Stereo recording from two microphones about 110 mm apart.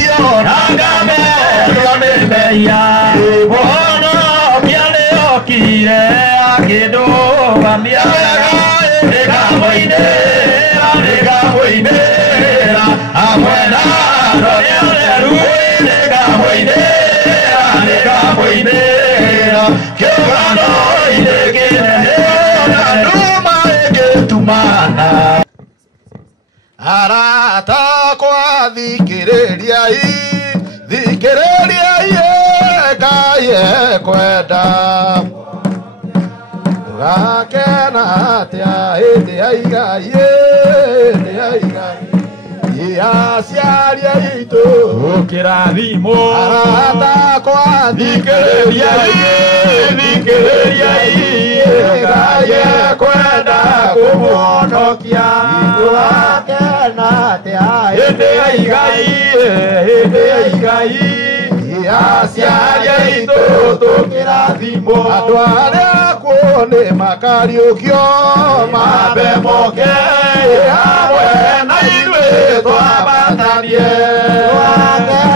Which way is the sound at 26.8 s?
30° right (ahead or behind).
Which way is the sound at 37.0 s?
40° right (ahead or behind).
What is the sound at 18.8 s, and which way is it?
Music, 35° right (ahead or behind).